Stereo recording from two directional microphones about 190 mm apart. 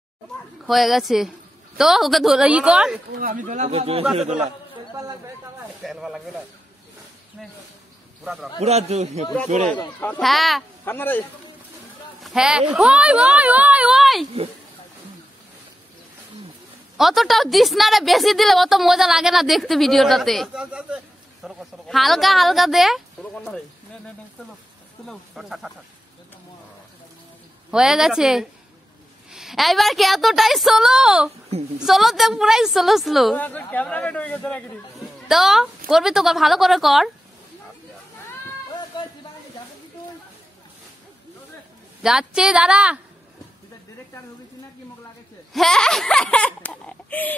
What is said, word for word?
হয়ে গেছে তো ওকে ধরে ই কর আমি দোলা ওকে দোলা তেল লাগবে না পুরা জোরে হ্যাঁ সামনে হ্যাঁ ওই ওই ওই ওই অতটাও দিস না রে বেশি দিলে অত মজা লাগে না দেখতে ভিডিওটাতে হালকা হালকা দে হয়ে গেছে এইবার কি এতটাই সোলো সোলোতে পুরাই সোলো স্লো তো করবি তো ভালো করে কর যাচ্ছে দাঁড়া হ্যাঁ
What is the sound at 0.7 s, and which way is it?
A woman's voice, centre (ahead or behind).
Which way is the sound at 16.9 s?
Centre (ahead or behind).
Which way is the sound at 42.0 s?
5° right (ahead or behind).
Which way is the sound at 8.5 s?
35° right (ahead or behind).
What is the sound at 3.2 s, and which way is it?
Speech, 45° right (ahead or behind).